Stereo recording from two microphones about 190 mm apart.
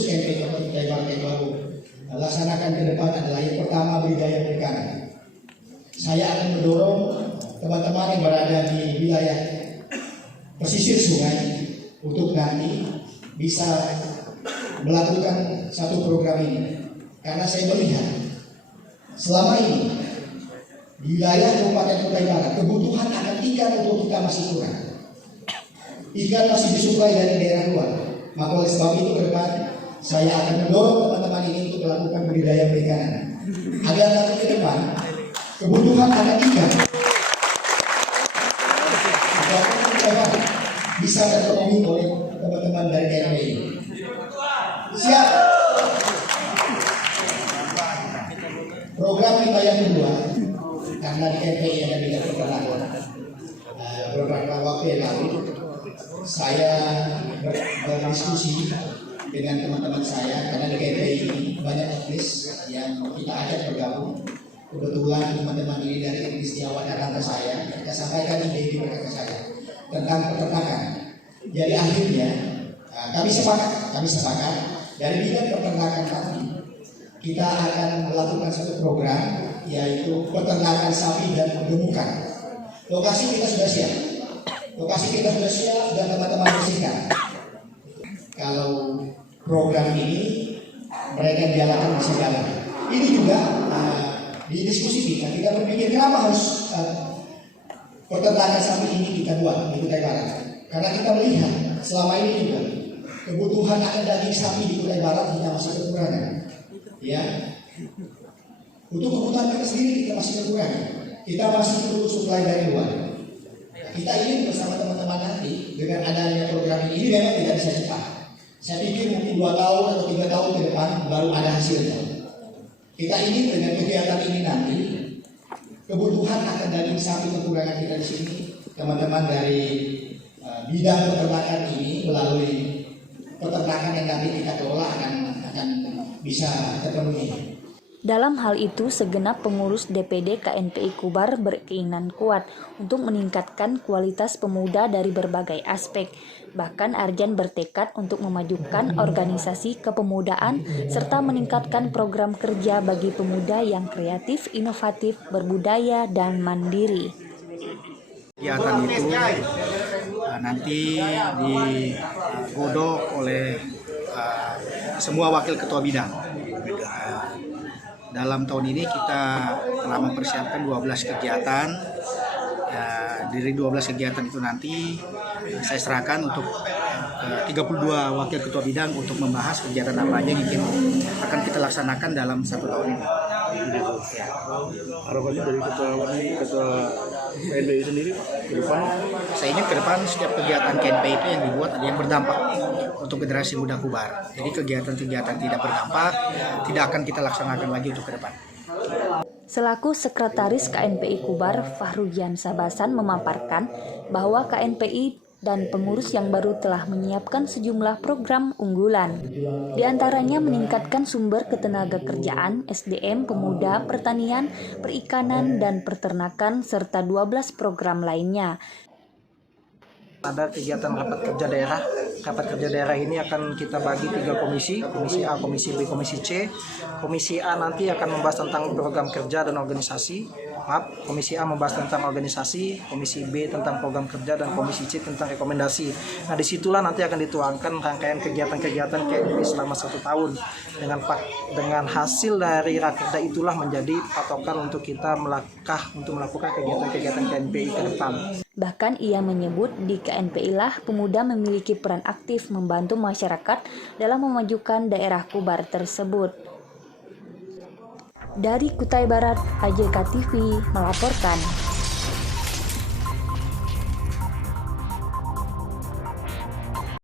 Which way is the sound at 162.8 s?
5° right (ahead or behind).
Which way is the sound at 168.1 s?
Centre (ahead or behind).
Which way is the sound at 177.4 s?
Centre (ahead or behind).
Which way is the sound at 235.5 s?
5° right (ahead or behind).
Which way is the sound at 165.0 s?
5° right (ahead or behind).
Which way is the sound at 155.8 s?
30° left (ahead or behind).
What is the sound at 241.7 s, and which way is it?
A man's voice, 5° right (ahead or behind).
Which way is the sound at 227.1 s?
Centre (ahead or behind).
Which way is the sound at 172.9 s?
Centre (ahead or behind).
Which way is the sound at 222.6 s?
5° right (ahead or behind).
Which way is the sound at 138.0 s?
30° left (ahead or behind).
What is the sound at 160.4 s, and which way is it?
Speech, 5° right (ahead or behind).